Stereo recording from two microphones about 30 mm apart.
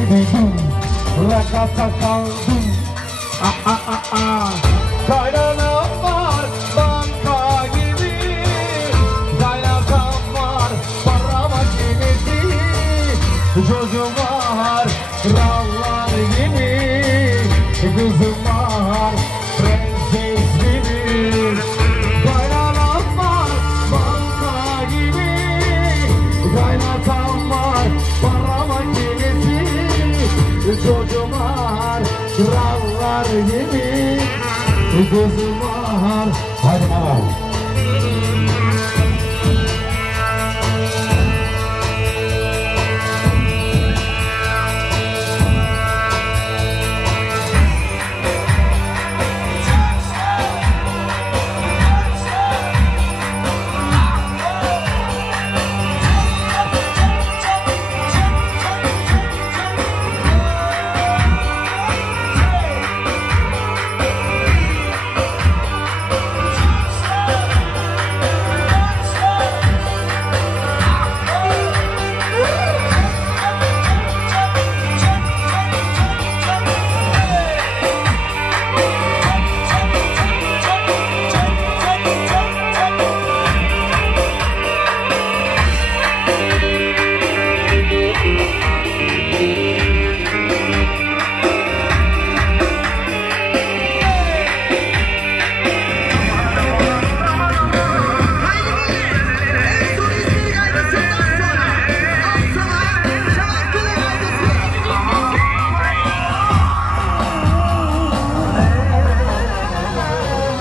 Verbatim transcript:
Rakasakaldum, ah ah ah ah, kaynanamlar banka gibi, kaynakam var para makinesi, çocuğum var krallar gibi, kızım var prenses gibi, kaynanamlar banka gibi, kaynakam var para makinesi, çocuğum var krallar gibi, kızım var. Hadi bakalım.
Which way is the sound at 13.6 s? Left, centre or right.
Left.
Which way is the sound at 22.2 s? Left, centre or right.
Left.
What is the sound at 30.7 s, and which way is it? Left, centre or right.
Music, left.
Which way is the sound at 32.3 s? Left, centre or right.
Left.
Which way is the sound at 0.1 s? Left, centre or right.
Left.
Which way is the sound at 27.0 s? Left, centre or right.
Left.